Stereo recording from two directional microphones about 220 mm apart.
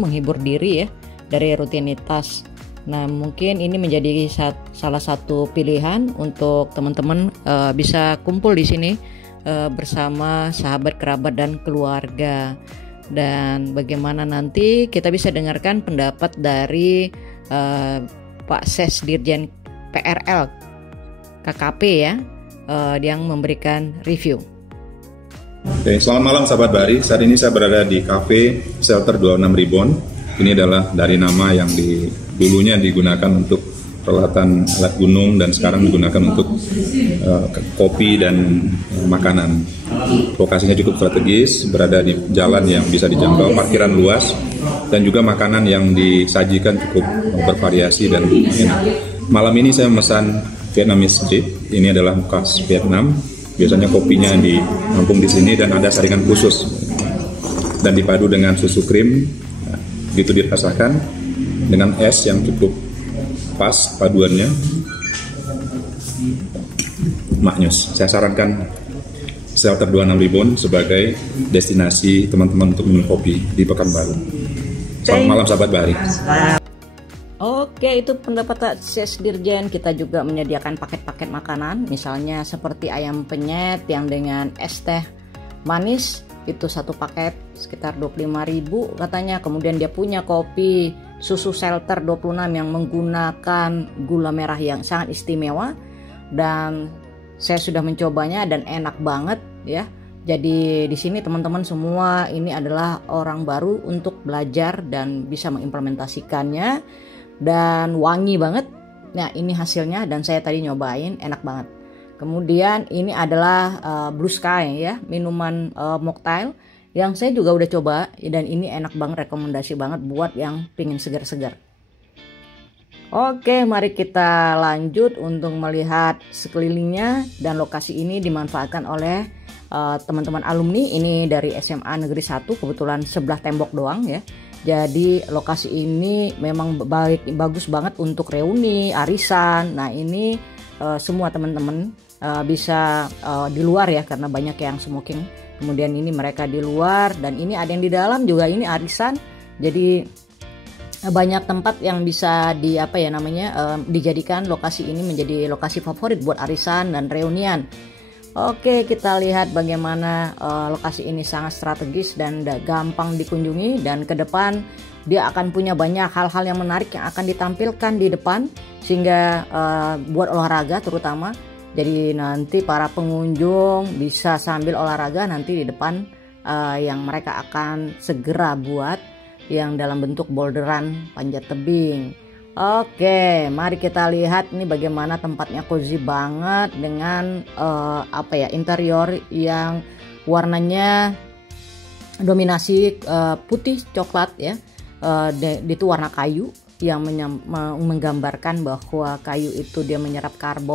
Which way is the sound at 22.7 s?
35° left (ahead or behind).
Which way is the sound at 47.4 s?
5° right (ahead or behind).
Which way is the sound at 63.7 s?
5° right (ahead or behind).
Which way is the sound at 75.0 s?
Centre (ahead or behind).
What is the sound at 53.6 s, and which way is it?
A man's voice, 5° right (ahead or behind).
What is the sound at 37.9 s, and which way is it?
A man's voice, 30° right (ahead or behind).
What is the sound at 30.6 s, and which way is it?
A man's voice, 5° right (ahead or behind).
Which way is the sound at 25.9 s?
5° right (ahead or behind).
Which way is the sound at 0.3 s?
25° left (ahead or behind).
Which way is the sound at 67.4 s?
5° right (ahead or behind).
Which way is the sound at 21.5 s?
40° left (ahead or behind).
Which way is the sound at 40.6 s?
30° right (ahead or behind).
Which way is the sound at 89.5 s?
15° left (ahead or behind).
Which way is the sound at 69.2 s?
5° right (ahead or behind).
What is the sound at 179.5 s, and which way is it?
Speech, 10° left (ahead or behind).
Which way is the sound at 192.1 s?
15° left (ahead or behind).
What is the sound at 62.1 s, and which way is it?
A man's voice, 5° right (ahead or behind).